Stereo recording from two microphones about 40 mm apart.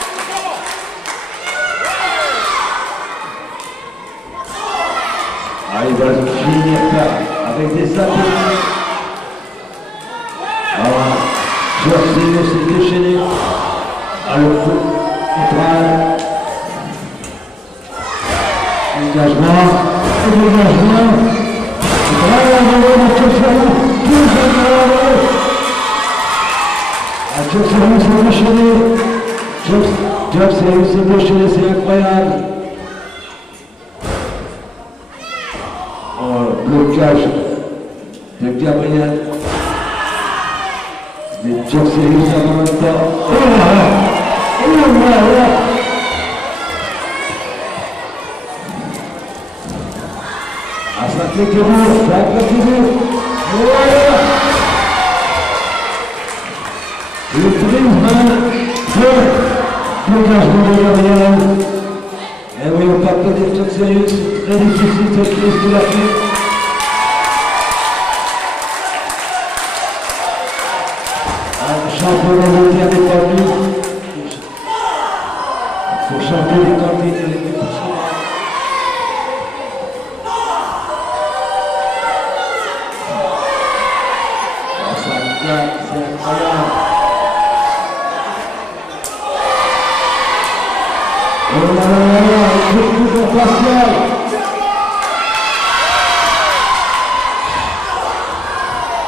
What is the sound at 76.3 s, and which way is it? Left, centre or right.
Music, centre.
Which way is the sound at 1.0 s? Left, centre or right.
Centre.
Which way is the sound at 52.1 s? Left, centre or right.
Right.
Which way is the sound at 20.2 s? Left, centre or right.
Centre.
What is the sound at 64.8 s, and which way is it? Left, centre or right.
A man's voice, centre.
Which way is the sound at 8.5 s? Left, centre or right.
Centre.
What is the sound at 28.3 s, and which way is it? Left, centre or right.
Speech, centre.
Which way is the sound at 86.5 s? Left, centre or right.
Right.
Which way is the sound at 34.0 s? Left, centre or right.
Centre.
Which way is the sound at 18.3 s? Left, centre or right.
Centre.